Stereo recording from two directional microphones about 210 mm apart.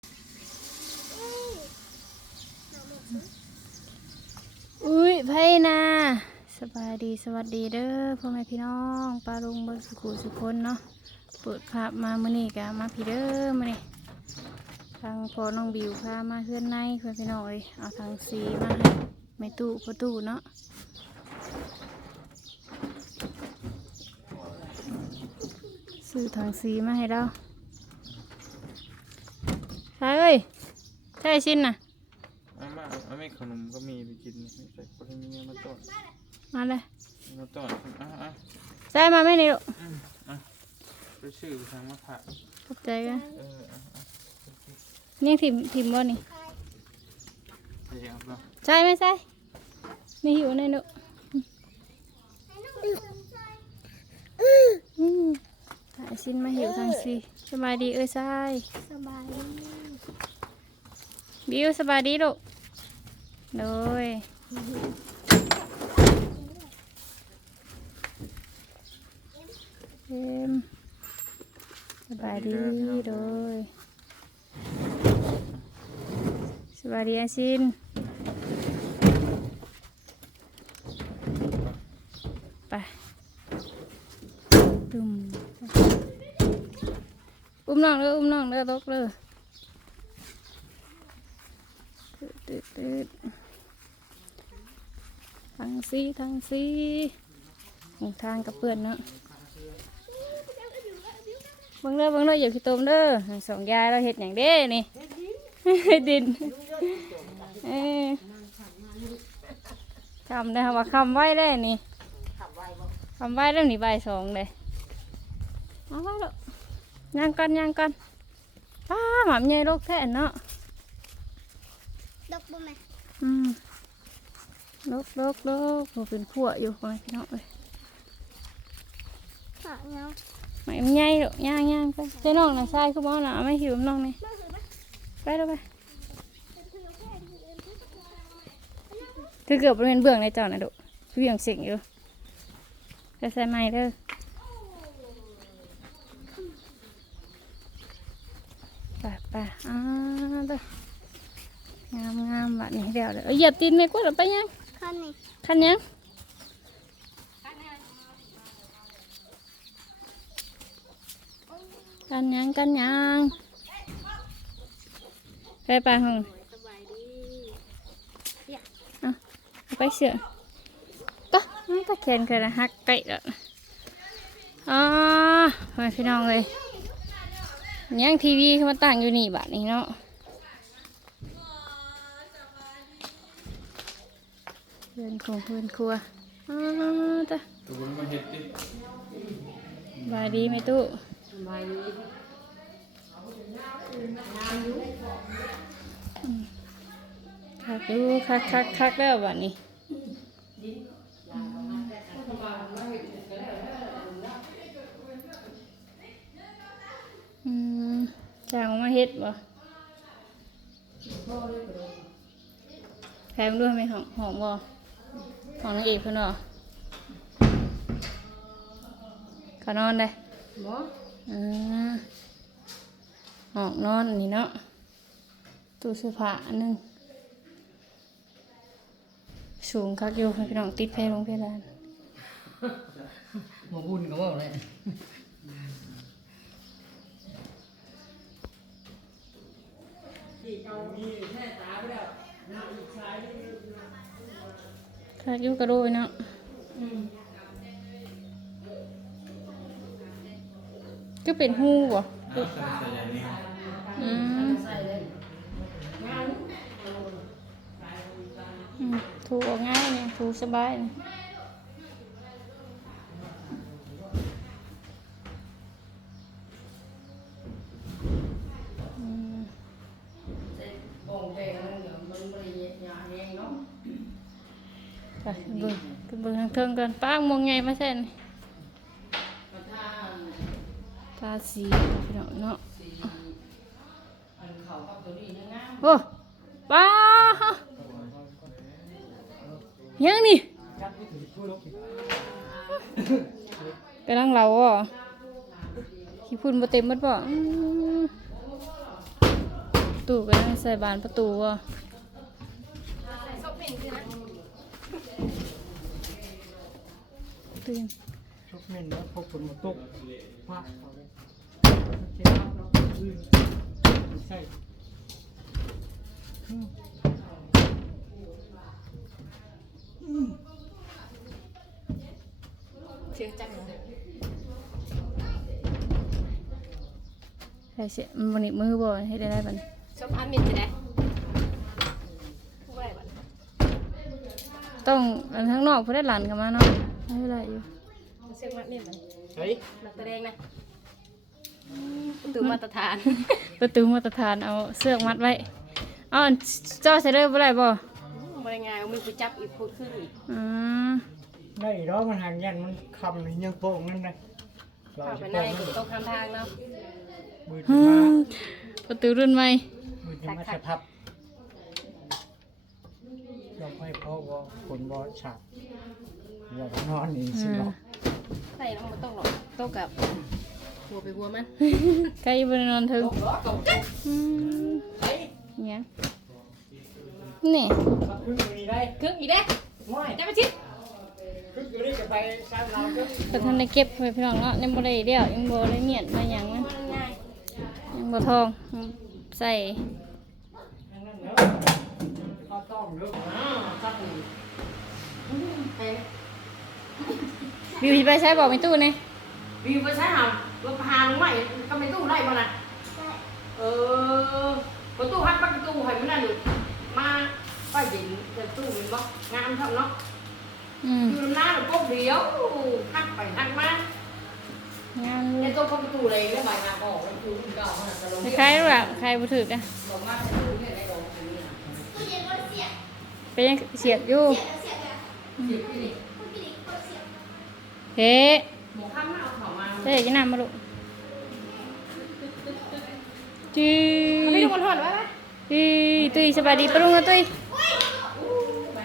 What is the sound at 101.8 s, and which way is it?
Speech, 10° right (ahead or behind).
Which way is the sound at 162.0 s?
25° left (ahead or behind).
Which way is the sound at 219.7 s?
15° right (ahead or behind).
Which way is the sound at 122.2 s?
35° right (ahead or behind).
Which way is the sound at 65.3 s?
15° left (ahead or behind).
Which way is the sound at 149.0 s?
10° left (ahead or behind).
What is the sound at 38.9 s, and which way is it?
Speech, 15° right (ahead or behind).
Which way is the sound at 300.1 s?
25° right (ahead or behind).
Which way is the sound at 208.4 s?
35° right (ahead or behind).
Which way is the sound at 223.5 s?
20° right (ahead or behind).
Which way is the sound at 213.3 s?
40° right (ahead or behind).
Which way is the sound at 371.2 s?
55° left (ahead or behind).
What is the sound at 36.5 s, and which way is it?
Speech, 5° right (ahead or behind).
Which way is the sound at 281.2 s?
20° right (ahead or behind).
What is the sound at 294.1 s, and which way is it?
A woman's voice, 30° right (ahead or behind).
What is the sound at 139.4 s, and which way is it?
Speech, 10° left (ahead or behind).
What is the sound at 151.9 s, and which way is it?
Speech, 10° left (ahead or behind).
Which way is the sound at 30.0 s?
10° right (ahead or behind).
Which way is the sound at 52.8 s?
40° left (ahead or behind).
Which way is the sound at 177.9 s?
15° right (ahead or behind).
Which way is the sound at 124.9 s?
15° left (ahead or behind).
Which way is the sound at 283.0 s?
15° right (ahead or behind).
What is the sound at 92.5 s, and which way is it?
Speech, 15° left (ahead or behind).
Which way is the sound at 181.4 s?
55° right (ahead or behind).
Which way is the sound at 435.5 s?
10° right (ahead or behind).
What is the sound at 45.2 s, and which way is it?
Speech, 30° right (ahead or behind).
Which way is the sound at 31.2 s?
5° right (ahead or behind).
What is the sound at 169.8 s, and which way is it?
Speech, 30° left (ahead or behind).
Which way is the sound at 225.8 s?
25° right (ahead or behind).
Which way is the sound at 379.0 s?
35° right (ahead or behind).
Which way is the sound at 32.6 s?
Centre (ahead or behind).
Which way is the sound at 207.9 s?
20° right (ahead or behind).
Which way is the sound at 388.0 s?
15° right (ahead or behind).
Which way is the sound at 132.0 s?
20° right (ahead or behind).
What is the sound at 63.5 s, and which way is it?
Speech, 5° left (ahead or behind).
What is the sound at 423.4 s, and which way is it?
Speech, 10° right (ahead or behind).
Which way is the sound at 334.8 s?
15° right (ahead or behind).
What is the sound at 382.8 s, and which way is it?
A woman's voice, 15° right (ahead or behind).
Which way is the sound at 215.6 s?
20° right (ahead or behind).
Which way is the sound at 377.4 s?
15° right (ahead or behind).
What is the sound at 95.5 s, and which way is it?
Speech, 20° left (ahead or behind).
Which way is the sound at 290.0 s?
5° right (ahead or behind).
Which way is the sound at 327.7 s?
15° right (ahead or behind).